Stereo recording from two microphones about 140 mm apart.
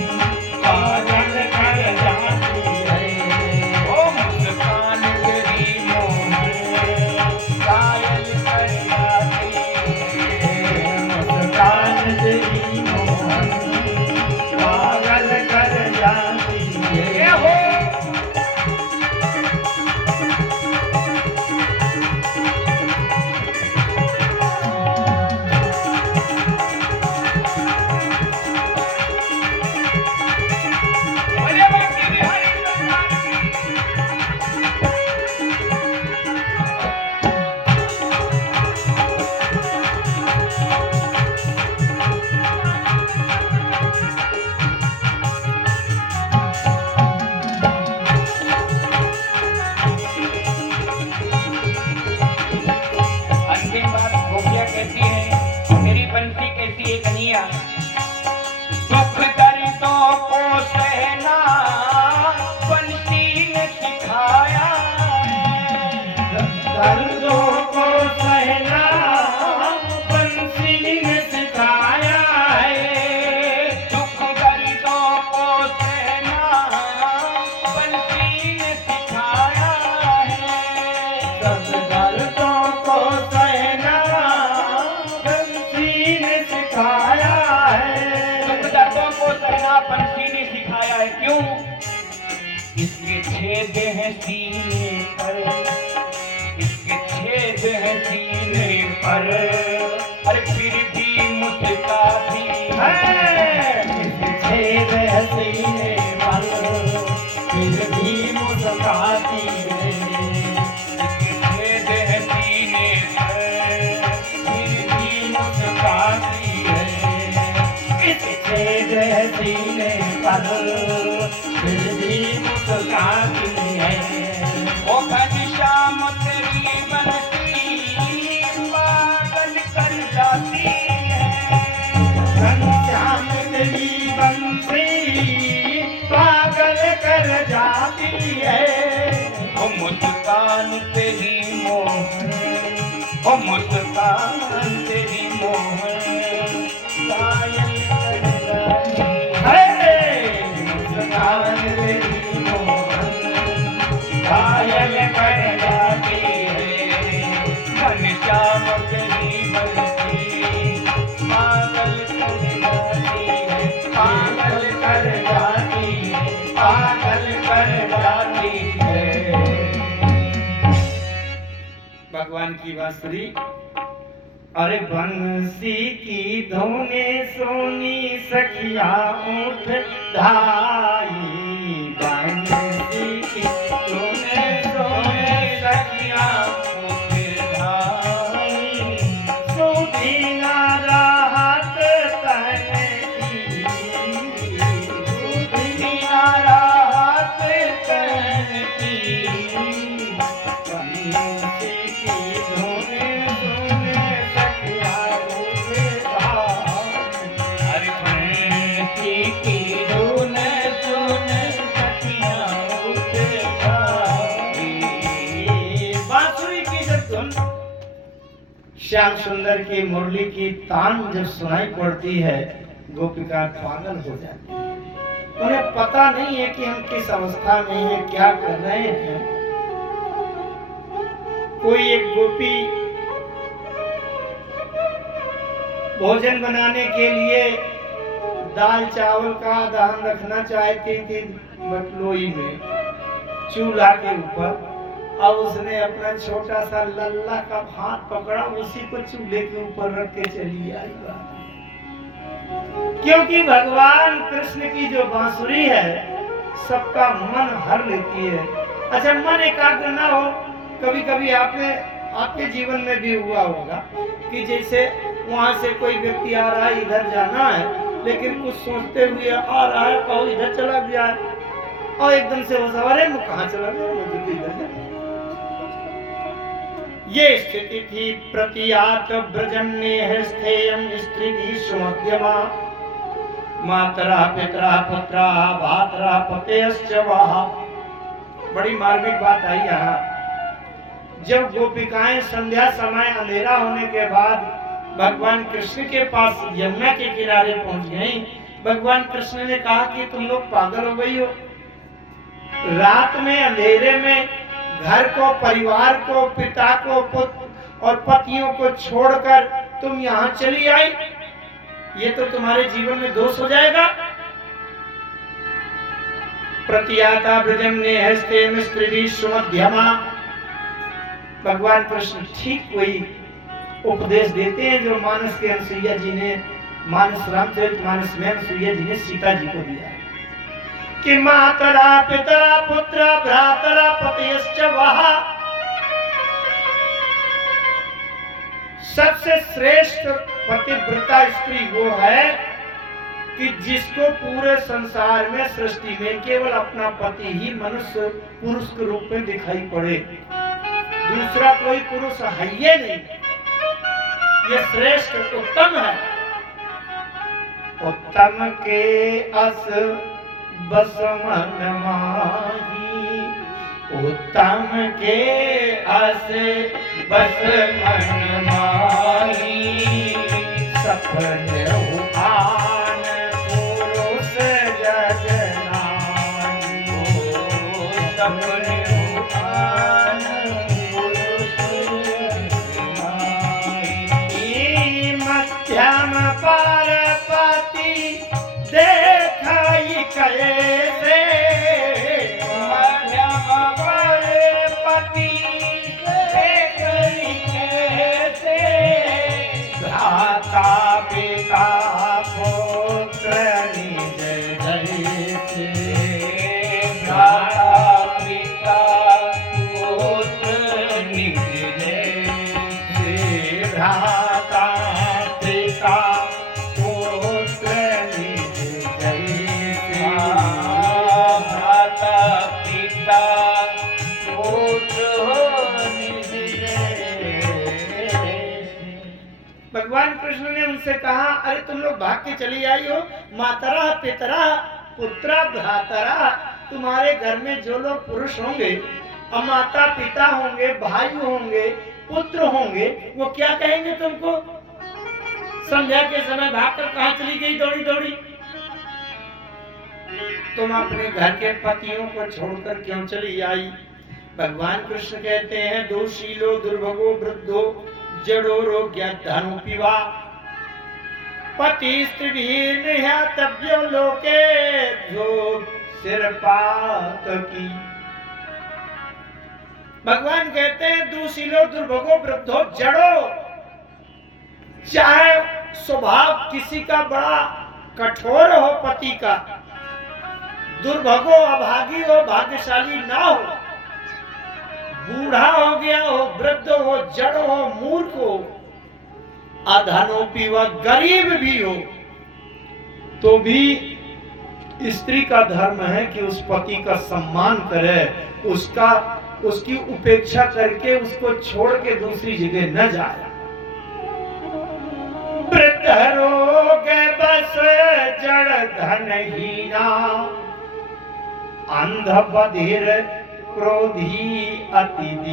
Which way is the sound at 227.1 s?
40° left (ahead or behind).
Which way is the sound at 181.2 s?
45° left (ahead or behind).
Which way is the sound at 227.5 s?
55° left (ahead or behind).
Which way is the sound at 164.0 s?
60° left (ahead or behind).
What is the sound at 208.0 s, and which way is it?
Music, 60° left (ahead or behind).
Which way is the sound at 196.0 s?
60° left (ahead or behind).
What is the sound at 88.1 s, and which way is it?
Music, 30° left (ahead or behind).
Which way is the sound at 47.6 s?
60° left (ahead or behind).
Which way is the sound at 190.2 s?
60° left (ahead or behind).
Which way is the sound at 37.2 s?
60° left (ahead or behind).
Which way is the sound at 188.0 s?
65° left (ahead or behind).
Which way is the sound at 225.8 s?
50° left (ahead or behind).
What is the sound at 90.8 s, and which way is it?
Music, 60° left (ahead or behind).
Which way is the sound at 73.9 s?
55° left (ahead or behind).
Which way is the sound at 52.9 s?
60° left (ahead or behind).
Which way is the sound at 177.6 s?
55° left (ahead or behind).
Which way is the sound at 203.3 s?
60° left (ahead or behind).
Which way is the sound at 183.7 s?
60° left (ahead or behind).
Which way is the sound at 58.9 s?
60° left (ahead or behind).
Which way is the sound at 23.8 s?
60° left (ahead or behind).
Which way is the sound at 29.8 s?
60° left (ahead or behind).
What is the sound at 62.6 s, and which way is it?
Music, 60° left (ahead or behind).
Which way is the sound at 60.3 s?
60° left (ahead or behind).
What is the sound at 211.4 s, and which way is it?
Music, 60° left (ahead or behind).